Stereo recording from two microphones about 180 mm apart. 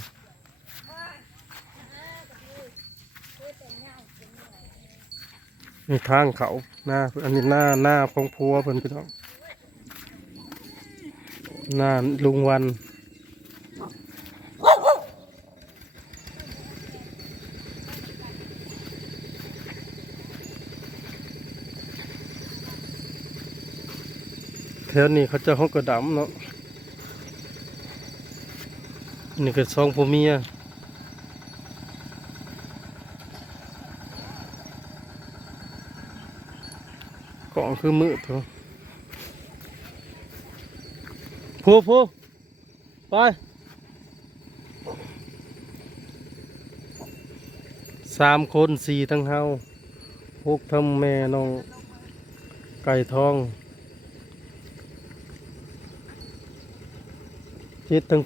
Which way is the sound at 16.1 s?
50° right (ahead or behind).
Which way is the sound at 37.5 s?
5° right (ahead or behind).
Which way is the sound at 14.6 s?
35° right (ahead or behind).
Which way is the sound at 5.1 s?
30° right (ahead or behind).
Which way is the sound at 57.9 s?
20° left (ahead or behind).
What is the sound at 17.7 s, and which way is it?
Vehicle, 40° right (ahead or behind).